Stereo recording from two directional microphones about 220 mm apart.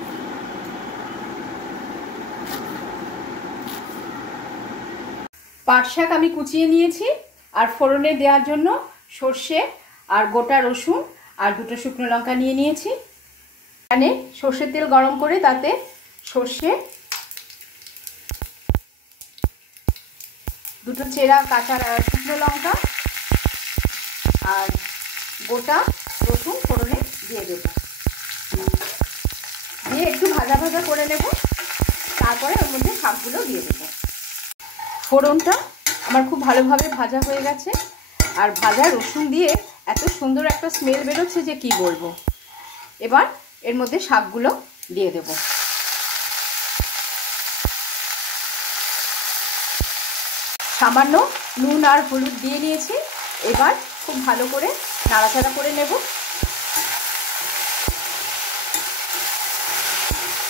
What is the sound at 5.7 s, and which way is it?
Speech, centre (ahead or behind).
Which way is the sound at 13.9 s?
5° left (ahead or behind).